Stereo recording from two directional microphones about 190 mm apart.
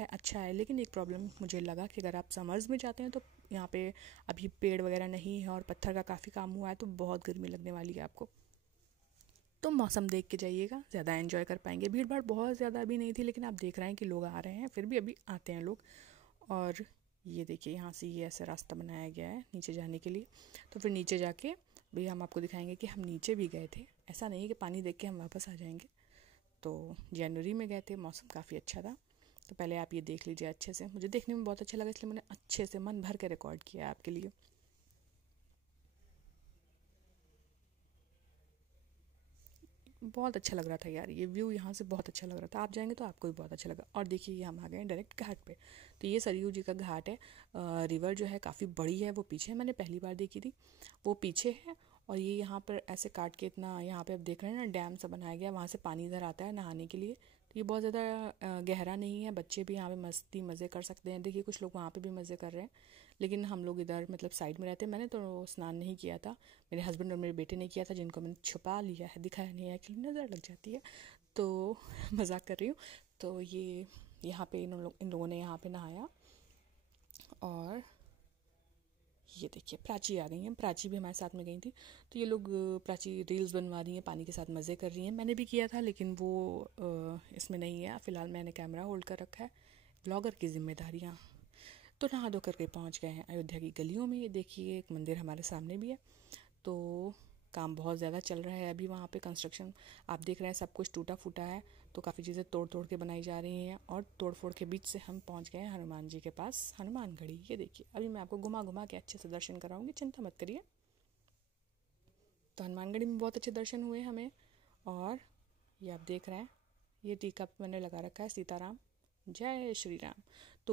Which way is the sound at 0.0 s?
35° right (ahead or behind).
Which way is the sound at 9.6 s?
45° right (ahead or behind).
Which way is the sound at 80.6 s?
25° right (ahead or behind).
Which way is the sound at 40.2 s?
35° right (ahead or behind).